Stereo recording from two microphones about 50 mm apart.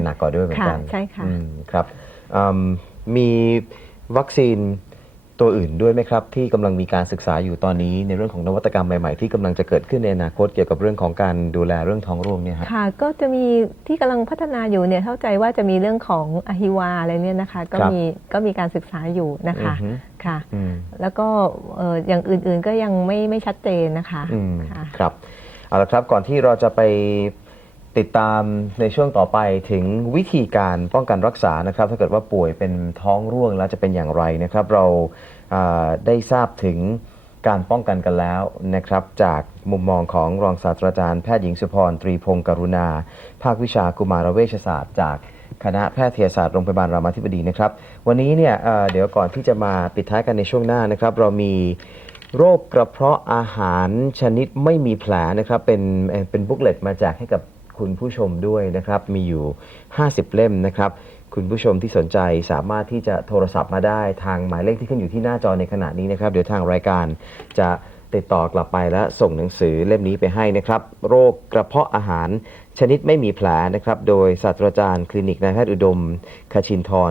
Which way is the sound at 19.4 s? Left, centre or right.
Left.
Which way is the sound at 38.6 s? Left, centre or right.
Left.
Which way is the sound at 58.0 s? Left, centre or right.
Left.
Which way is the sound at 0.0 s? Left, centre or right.
Left.